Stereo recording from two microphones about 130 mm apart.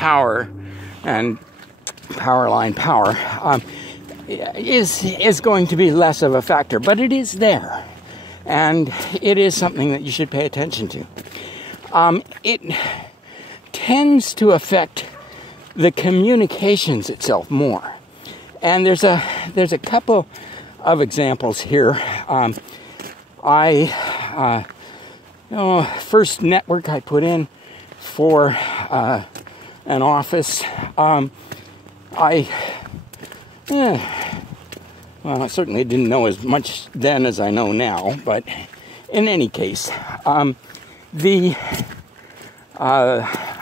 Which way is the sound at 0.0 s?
Centre (ahead or behind).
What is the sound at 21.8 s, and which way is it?
Speech, 40° left (ahead or behind).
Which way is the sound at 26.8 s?
35° left (ahead or behind).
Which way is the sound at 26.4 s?
45° left (ahead or behind).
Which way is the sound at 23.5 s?
30° left (ahead or behind).